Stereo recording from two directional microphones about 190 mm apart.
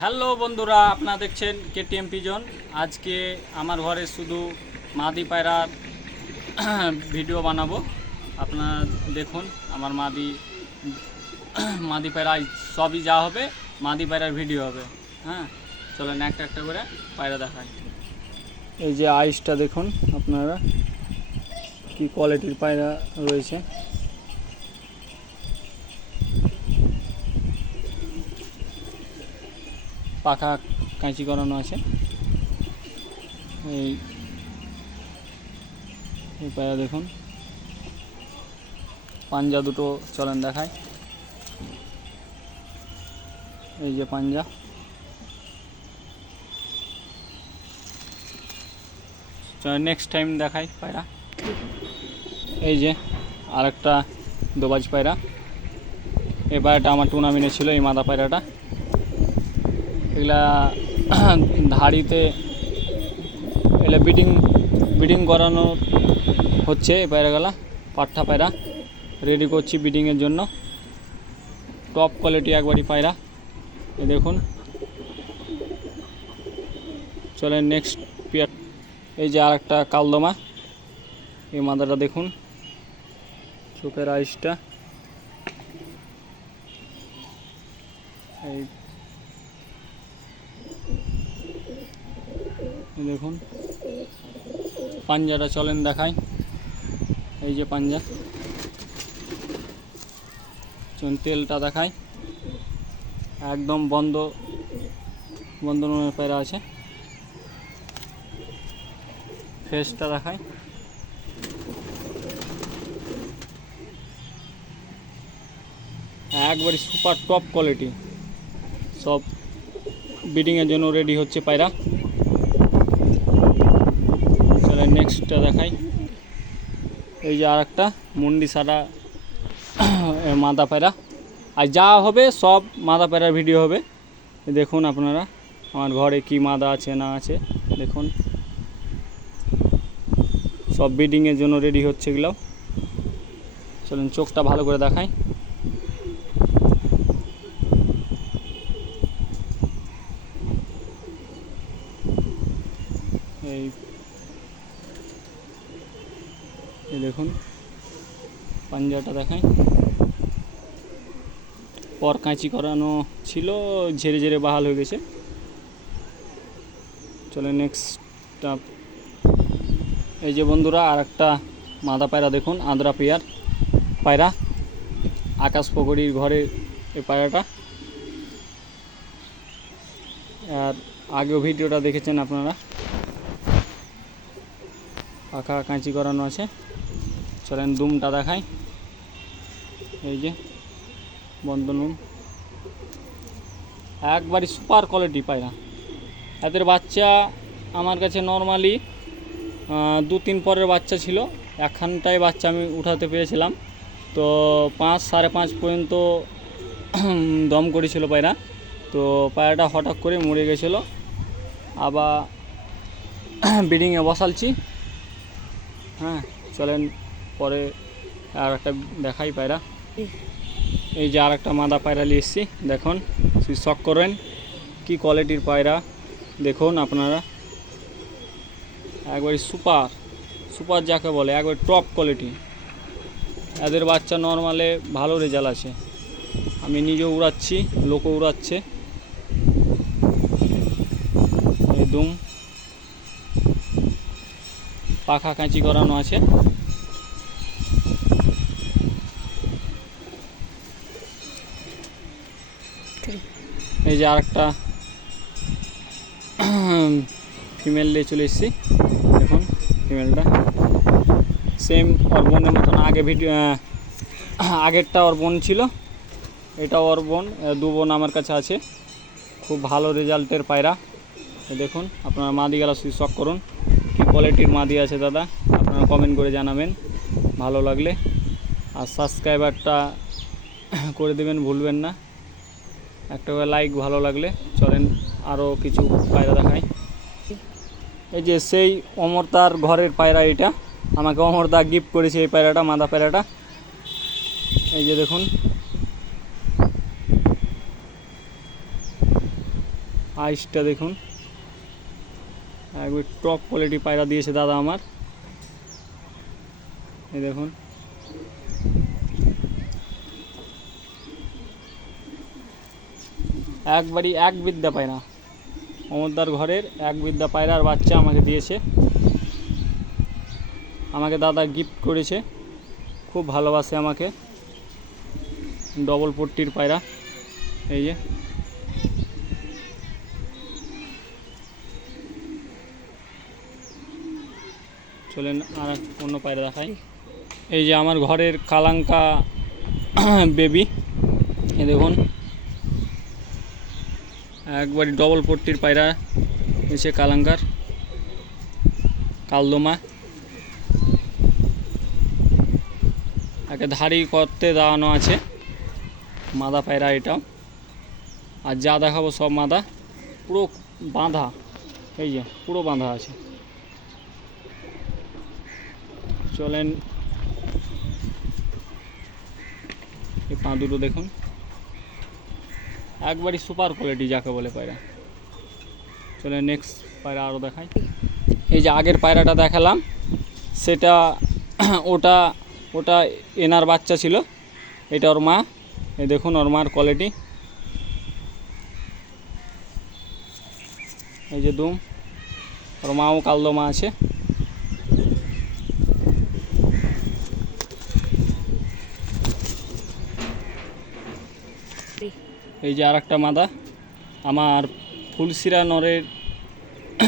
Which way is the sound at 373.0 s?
30° right (ahead or behind).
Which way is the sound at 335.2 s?
25° right (ahead or behind).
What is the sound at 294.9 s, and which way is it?
A man's voice, 25° right (ahead or behind).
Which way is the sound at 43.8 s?
15° right (ahead or behind).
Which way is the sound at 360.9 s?
30° right (ahead or behind).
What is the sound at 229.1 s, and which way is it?
Speech, 30° right (ahead or behind).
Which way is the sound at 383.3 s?
30° right (ahead or behind).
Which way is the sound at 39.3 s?
20° right (ahead or behind).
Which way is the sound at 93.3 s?
35° right (ahead or behind).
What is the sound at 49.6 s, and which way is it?
Speech, 10° right (ahead or behind).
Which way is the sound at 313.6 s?
20° right (ahead or behind).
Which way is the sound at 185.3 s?
30° right (ahead or behind).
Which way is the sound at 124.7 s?
30° right (ahead or behind).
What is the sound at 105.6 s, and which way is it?
Speech, 20° right (ahead or behind).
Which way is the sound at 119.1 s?
25° right (ahead or behind).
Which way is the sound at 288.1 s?
20° right (ahead or behind).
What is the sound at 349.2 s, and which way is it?
Speech, 40° right (ahead or behind).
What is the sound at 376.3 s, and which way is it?
A man's voice, 30° right (ahead or behind).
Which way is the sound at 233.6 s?
30° right (ahead or behind).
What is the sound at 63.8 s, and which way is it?
Speech, 20° right (ahead or behind).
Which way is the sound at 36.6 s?
35° right (ahead or behind).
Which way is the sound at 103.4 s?
20° right (ahead or behind).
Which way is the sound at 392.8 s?
30° right (ahead or behind).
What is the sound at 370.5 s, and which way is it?
A man's voice, 35° right (ahead or behind).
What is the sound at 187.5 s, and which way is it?
A man's voice, 20° right (ahead or behind).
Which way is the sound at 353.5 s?
35° right (ahead or behind).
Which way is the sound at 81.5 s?
20° right (ahead or behind).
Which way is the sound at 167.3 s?
30° right (ahead or behind).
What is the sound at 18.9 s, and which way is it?
Speech, 15° right (ahead or behind).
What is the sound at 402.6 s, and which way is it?
Speech, 35° right (ahead or behind).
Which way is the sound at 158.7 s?
30° right (ahead or behind).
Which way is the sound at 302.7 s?
35° right (ahead or behind).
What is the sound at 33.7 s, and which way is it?
Speech, 25° right (ahead or behind).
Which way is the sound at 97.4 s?
25° right (ahead or behind).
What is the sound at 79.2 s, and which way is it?
Speech, 20° right (ahead or behind).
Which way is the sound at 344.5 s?
55° right (ahead or behind).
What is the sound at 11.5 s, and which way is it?
A man's voice, centre (ahead or behind).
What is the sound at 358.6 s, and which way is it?
Speech, 35° right (ahead or behind).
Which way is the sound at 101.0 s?
30° right (ahead or behind).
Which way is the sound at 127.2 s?
20° right (ahead or behind).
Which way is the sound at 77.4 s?
30° right (ahead or behind).